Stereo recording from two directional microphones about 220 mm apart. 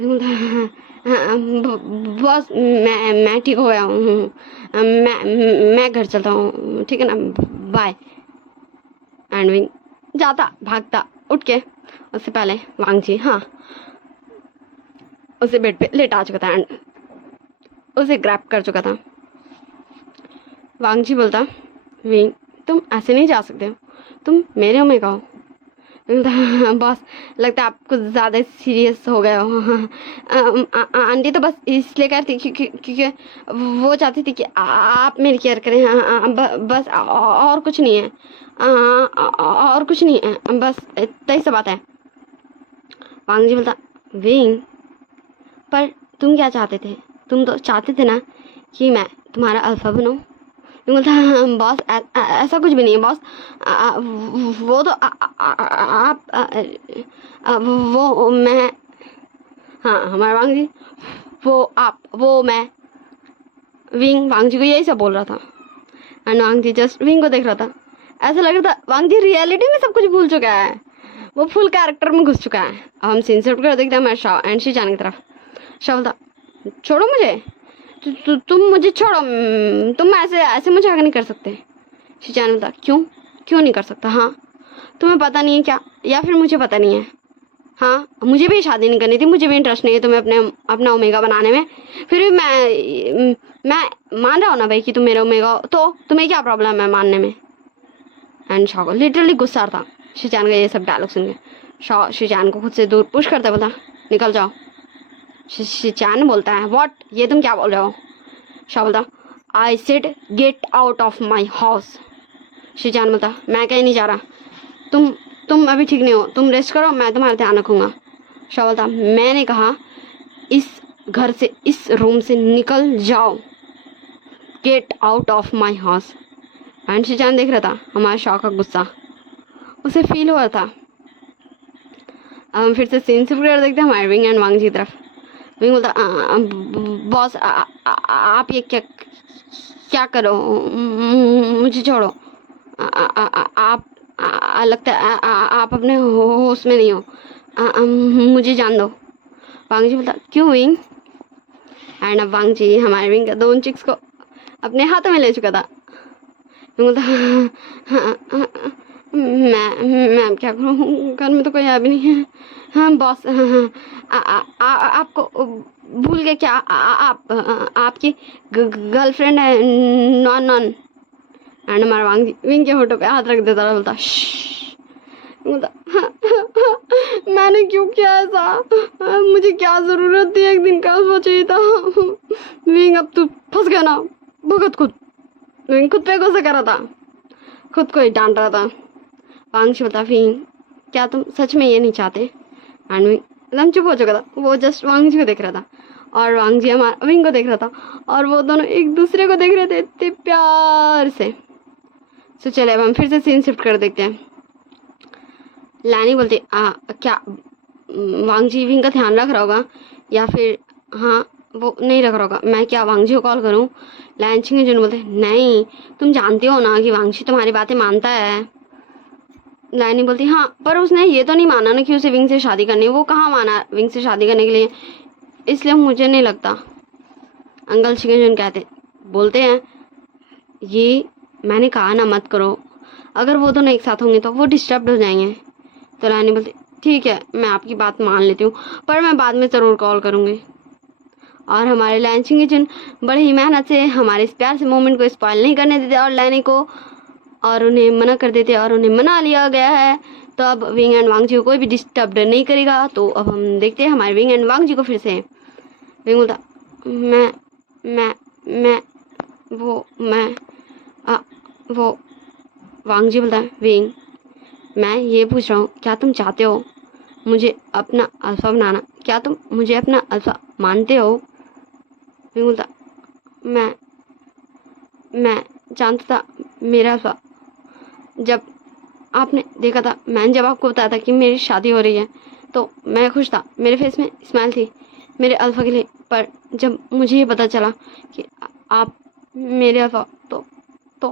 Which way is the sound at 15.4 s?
45° right (ahead or behind).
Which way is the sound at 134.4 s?
50° right (ahead or behind).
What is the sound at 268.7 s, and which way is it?
A woman's voice, 50° right (ahead or behind).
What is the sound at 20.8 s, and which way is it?
Speech, 50° right (ahead or behind).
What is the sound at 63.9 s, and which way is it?
A woman's voice, 50° right (ahead or behind).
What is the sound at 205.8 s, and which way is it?
Speech, 50° right (ahead or behind).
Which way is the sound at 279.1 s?
50° right (ahead or behind).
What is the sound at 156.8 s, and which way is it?
Speech, 50° right (ahead or behind).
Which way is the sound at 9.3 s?
50° right (ahead or behind).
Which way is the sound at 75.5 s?
50° right (ahead or behind).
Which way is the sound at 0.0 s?
45° right (ahead or behind).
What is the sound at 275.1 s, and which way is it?
A woman's voice, 50° right (ahead or behind).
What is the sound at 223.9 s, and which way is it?
Speech, 50° right (ahead or behind).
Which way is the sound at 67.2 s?
50° right (ahead or behind).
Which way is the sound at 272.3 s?
50° right (ahead or behind).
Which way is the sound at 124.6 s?
50° right (ahead or behind).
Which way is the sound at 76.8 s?
45° right (ahead or behind).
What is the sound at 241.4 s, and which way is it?
Speech, 50° right (ahead or behind).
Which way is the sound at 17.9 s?
50° right (ahead or behind).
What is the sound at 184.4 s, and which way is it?
A woman's voice, 50° right (ahead or behind).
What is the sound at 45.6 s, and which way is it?
A woman's voice, 50° right (ahead or behind).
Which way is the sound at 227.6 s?
50° right (ahead or behind).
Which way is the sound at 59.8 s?
50° right (ahead or behind).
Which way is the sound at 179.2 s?
50° right (ahead or behind).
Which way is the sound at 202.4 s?
50° right (ahead or behind).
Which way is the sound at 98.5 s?
50° right (ahead or behind).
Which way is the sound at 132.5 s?
50° right (ahead or behind).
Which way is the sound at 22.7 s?
50° right (ahead or behind).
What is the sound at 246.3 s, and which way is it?
A woman's voice, 50° right (ahead or behind).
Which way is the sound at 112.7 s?
50° right (ahead or behind).